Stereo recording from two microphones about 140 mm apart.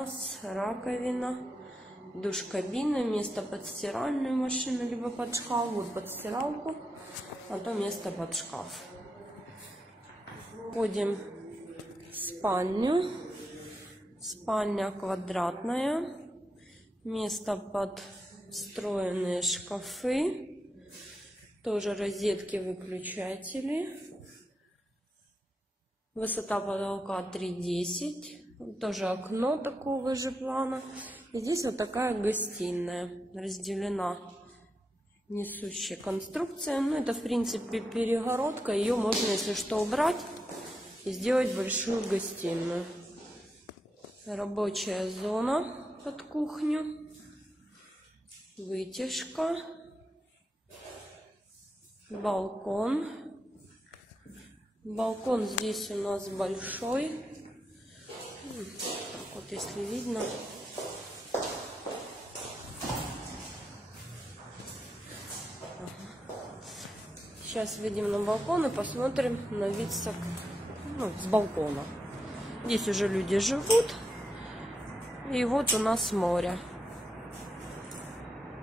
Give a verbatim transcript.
Раковина, душ-кабина, место под стиральную машину, либо под шкаф, вот под стиралку, а то место под шкаф. Входим в спальню. Спальня квадратная, место под встроенные шкафы, тоже розетки, выключатели. Высота потолка три десять. Тоже окно такого же плана. И здесь вот такая гостиная, разделена несущая конструкция. Ну, это, в принципе, перегородка. Ее можно, если что, убрать и сделать большую гостиную. Рабочая зона под кухню. Вытяжка. Балкон. Балкон здесь у нас большой. Вот если видно. Сейчас выйдем на балкон и посмотрим на вид с, ну, с балкона. Здесь уже люди живут. И вот у нас море.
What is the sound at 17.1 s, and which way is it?
A woman's voice, centre (ahead or behind).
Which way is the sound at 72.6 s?
Centre (ahead or behind).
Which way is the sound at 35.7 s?
Centre (ahead or behind).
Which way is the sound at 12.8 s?
35° right (ahead or behind).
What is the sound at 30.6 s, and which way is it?
A woman's voice, 5° right (ahead or behind).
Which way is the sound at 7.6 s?
10° left (ahead or behind).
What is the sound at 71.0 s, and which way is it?
Speech, 10° right (ahead or behind).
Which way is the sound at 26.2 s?
10° left (ahead or behind).